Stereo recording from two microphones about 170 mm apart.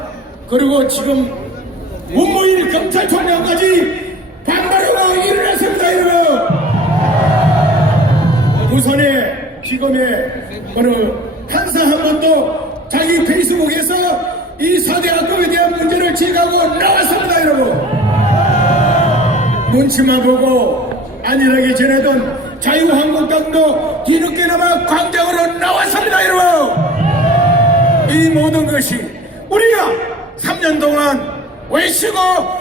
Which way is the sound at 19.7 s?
60° right (ahead or behind).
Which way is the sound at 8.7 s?
50° right (ahead or behind).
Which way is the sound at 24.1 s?
20° right (ahead or behind).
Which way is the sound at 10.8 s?
60° right (ahead or behind).